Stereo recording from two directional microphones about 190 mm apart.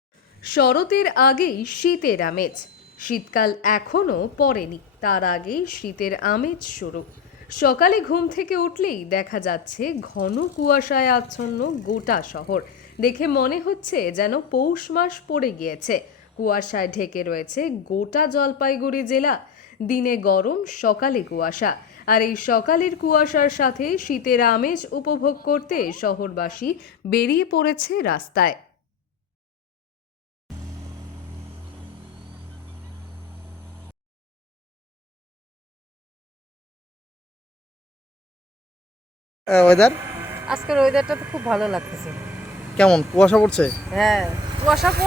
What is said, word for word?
শরতের আগেই শীতের আমেজ। শীতকাল এখনো পড়েনি, তার আগেই শীতের আমেজ শুরু। সকালে ঘুম থেকে উঠলেই দেখা যাচ্ছে ঘন কুয়াশায় আচ্ছন্ন গোটা শহর। দেখে মনে হচ্ছে যেন পৌষ মাস পড়ে গিয়েছে। কুয়াশায় ঢেকে রয়েছে গোটা জলপাইগুড়ি জেলা। দিনে গরম, সকালে কুয়াশা। আর এই সকালের কুয়াশার সাথে শীতের আমেজ উপভোগ করতে শহরবাসী বেরিয়ে পড়েছে রাস্তায়। ওয়েদার আজকের ওয়েদারটা তো খুব ভালো লাগতেছে। কেমন কুয়াশা পড়ছে? হ্যাঁ, কুয়াশা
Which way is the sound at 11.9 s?
45° left (ahead or behind).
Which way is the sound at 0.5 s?
55° left (ahead or behind).